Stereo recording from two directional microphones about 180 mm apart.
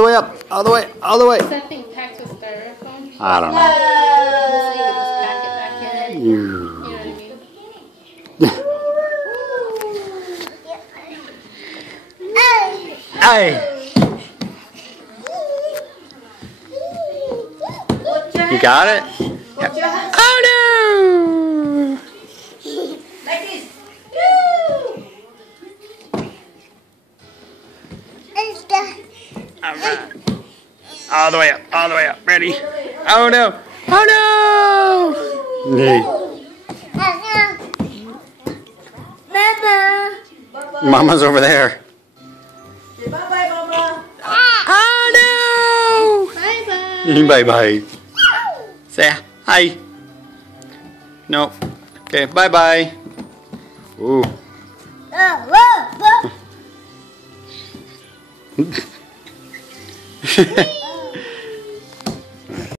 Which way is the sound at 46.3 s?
25° right (ahead or behind).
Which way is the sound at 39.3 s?
10° left (ahead or behind).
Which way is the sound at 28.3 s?
Centre (ahead or behind).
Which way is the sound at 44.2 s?
5° left (ahead or behind).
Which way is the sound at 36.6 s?
Centre (ahead or behind).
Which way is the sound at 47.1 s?
5° left (ahead or behind).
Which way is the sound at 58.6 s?
Centre (ahead or behind).